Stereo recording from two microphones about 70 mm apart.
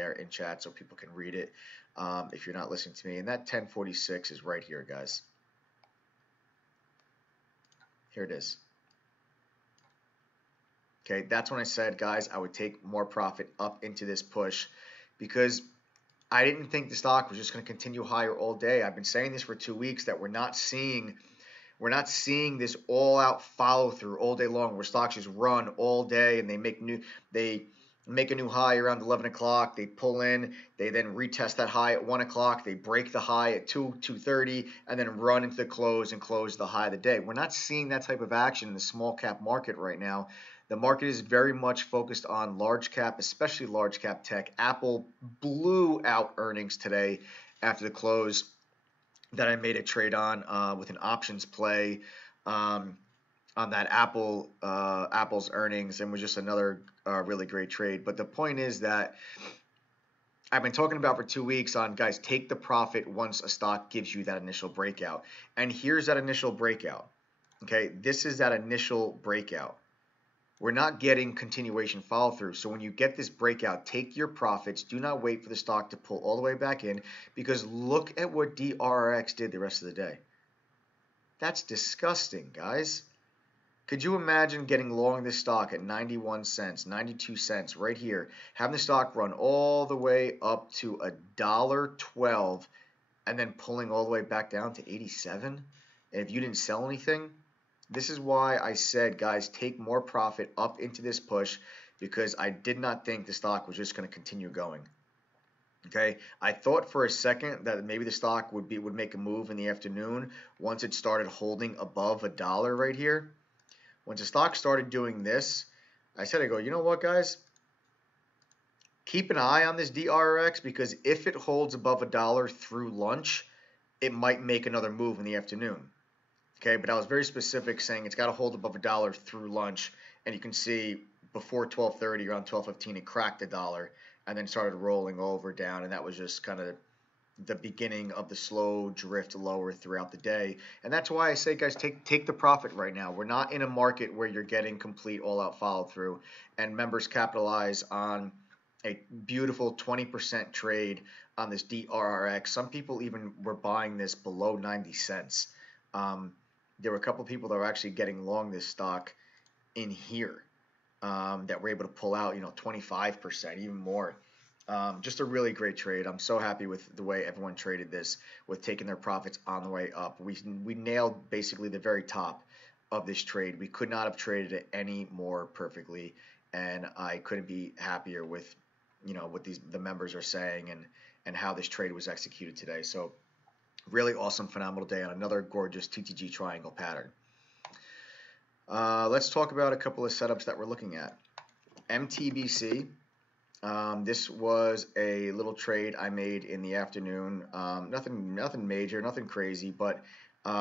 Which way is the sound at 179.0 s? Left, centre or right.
Centre.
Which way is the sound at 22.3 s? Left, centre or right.
Centre.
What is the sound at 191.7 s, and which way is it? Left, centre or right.
Speech, centre.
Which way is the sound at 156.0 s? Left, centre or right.
Centre.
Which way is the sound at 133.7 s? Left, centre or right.
Centre.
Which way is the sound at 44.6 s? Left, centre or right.
Centre.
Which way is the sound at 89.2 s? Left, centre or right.
Centre.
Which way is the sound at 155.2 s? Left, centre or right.
Centre.